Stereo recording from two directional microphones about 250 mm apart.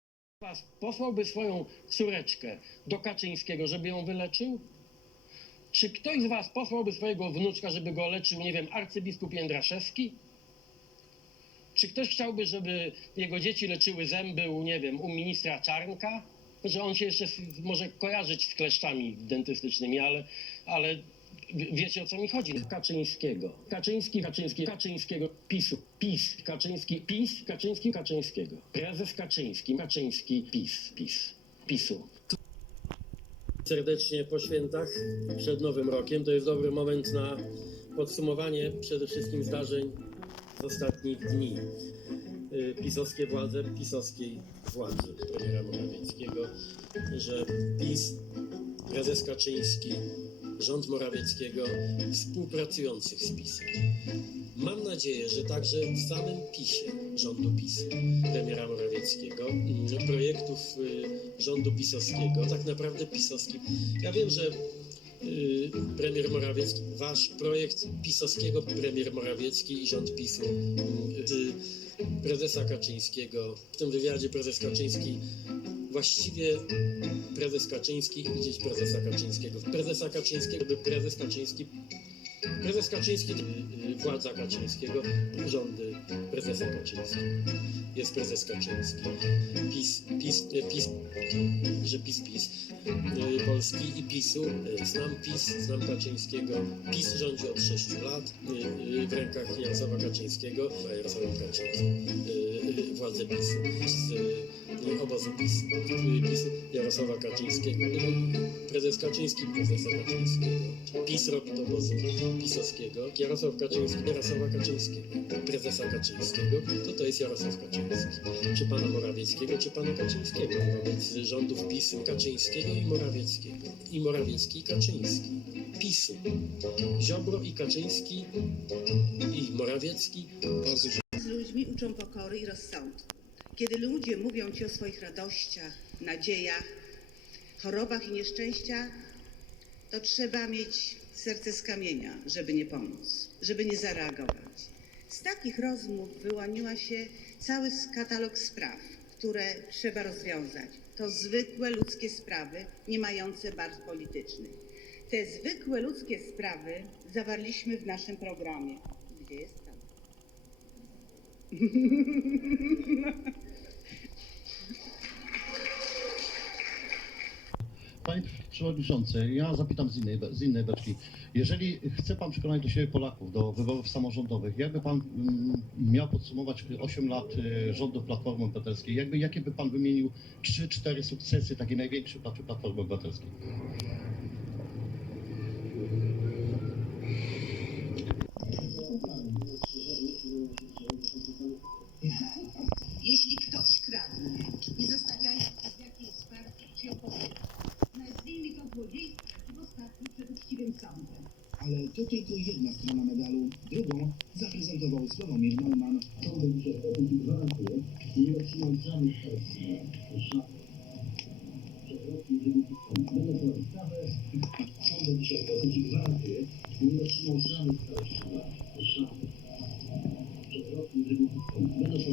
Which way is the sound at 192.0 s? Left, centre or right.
Left.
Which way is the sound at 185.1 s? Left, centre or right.
Centre.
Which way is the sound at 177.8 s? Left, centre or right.
Centre.